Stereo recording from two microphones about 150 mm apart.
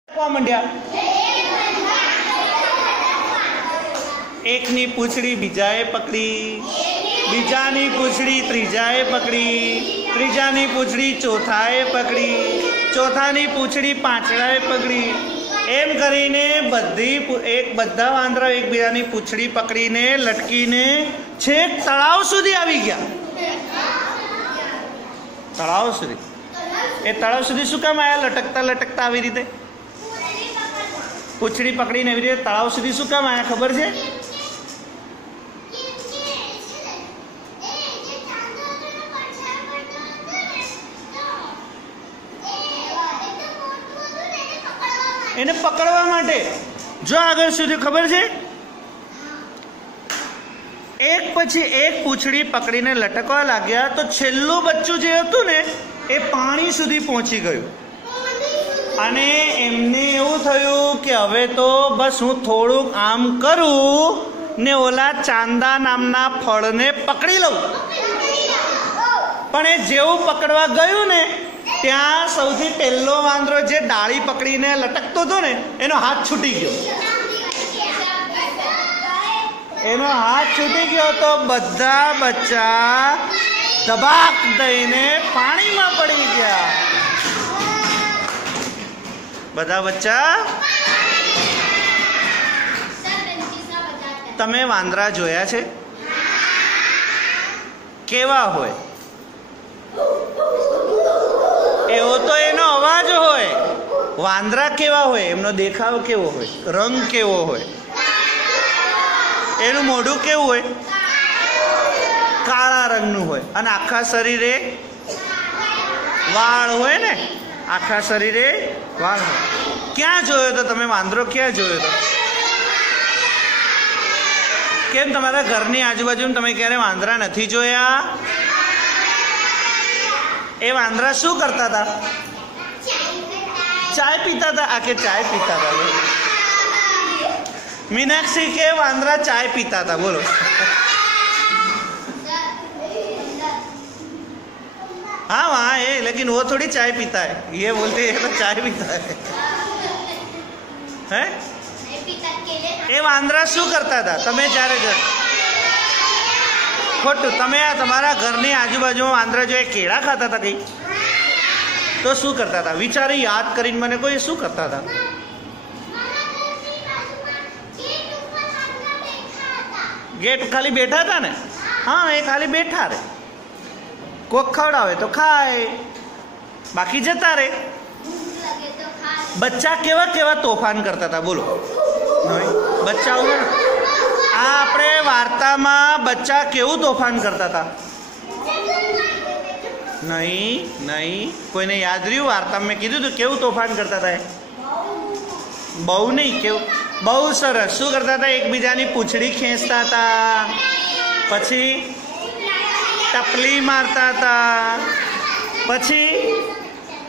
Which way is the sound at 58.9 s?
10° left (ahead or behind).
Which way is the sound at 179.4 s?
15° left (ahead or behind).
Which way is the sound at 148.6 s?
20° left (ahead or behind).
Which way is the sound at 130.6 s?
5° left (ahead or behind).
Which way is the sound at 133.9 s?
25° left (ahead or behind).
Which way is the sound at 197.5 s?
10° left (ahead or behind).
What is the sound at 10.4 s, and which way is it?
A man's voice, centre (ahead or behind).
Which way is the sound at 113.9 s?
10° left (ahead or behind).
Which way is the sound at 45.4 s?
15° right (ahead or behind).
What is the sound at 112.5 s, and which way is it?
Speech, 20° left (ahead or behind).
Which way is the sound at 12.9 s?
Centre (ahead or behind).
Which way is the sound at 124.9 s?
15° left (ahead or behind).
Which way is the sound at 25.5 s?
10° left (ahead or behind).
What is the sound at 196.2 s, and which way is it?
A man's voice, 10° left (ahead or behind).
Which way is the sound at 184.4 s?
15° left (ahead or behind).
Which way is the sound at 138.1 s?
Centre (ahead or behind).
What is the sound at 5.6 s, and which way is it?
A man's voice, centre (ahead or behind).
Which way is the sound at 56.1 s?
25° left (ahead or behind).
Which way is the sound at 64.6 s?
5° right (ahead or behind).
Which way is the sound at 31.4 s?
10° left (ahead or behind).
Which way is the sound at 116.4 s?
5° left (ahead or behind).